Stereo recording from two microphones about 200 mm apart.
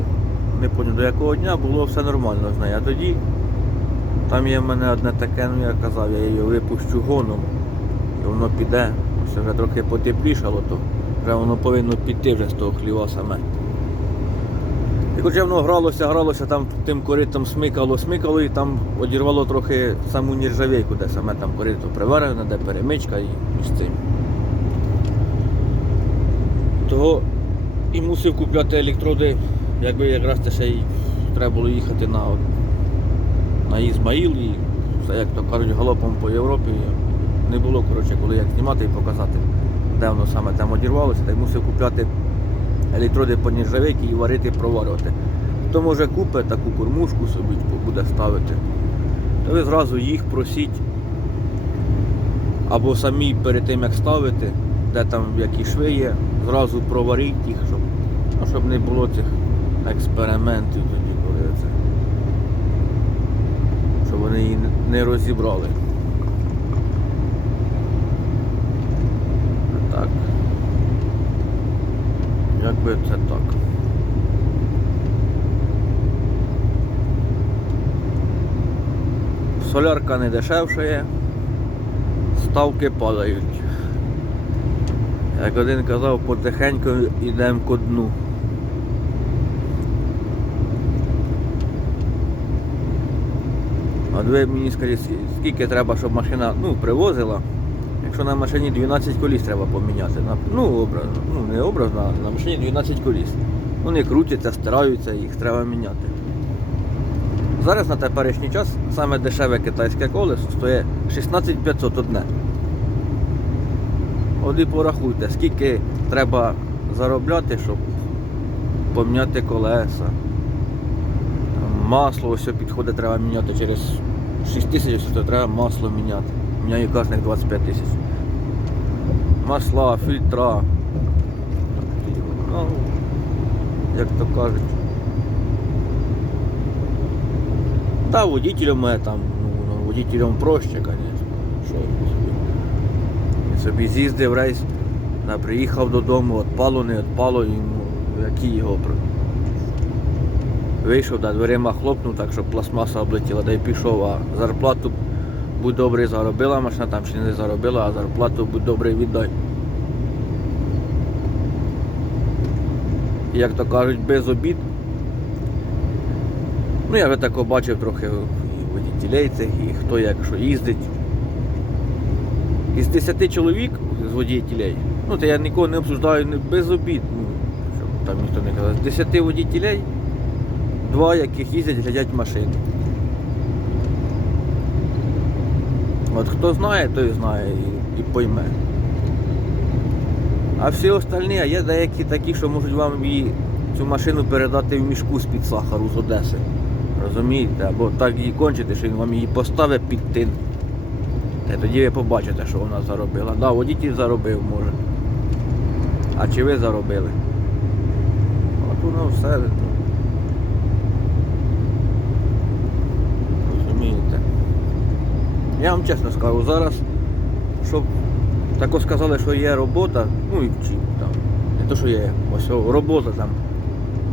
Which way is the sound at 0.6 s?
15° right (ahead or behind).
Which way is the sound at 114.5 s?
10° right (ahead or behind).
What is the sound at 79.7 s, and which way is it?
Speech, 10° right (ahead or behind).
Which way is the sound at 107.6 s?
15° right (ahead or behind).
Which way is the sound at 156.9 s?
5° right (ahead or behind).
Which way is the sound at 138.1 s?
15° right (ahead or behind).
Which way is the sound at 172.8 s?
10° right (ahead or behind).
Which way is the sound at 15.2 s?
15° right (ahead or behind).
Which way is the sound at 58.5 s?
20° right (ahead or behind).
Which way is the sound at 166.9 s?
10° right (ahead or behind).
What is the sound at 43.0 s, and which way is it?
Speech, 15° right (ahead or behind).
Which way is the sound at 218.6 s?
10° right (ahead or behind).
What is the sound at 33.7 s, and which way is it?
Speech, 30° right (ahead or behind).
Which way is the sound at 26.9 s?
30° right (ahead or behind).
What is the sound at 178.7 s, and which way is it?
Speech, 10° right (ahead or behind).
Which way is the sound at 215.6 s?
15° right (ahead or behind).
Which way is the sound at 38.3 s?
20° right (ahead or behind).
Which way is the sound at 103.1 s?
15° right (ahead or behind).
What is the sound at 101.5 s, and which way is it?
Speech, 15° right (ahead or behind).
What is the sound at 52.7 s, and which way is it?
Speech, 20° right (ahead or behind).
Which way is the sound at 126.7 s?
10° right (ahead or behind).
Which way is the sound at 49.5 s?
10° right (ahead or behind).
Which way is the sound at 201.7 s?
10° right (ahead or behind).